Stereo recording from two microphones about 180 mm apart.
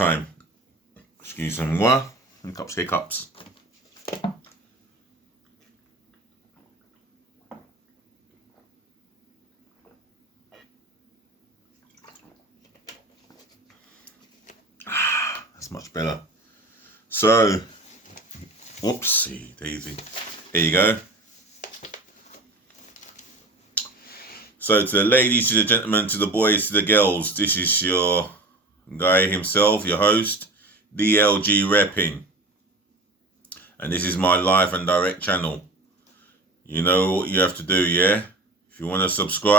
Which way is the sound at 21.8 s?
45° left (ahead or behind).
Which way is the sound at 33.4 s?
10° left (ahead or behind).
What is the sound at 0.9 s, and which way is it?
Speech, 10° left (ahead or behind).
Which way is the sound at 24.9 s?
10° left (ahead or behind).